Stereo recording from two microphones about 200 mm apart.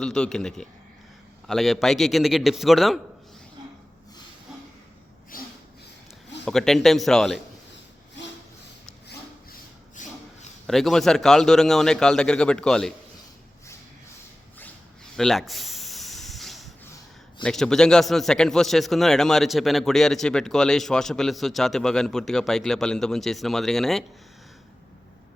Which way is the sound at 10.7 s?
Centre (ahead or behind).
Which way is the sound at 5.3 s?
45° left (ahead or behind).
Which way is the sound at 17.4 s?
5° left (ahead or behind).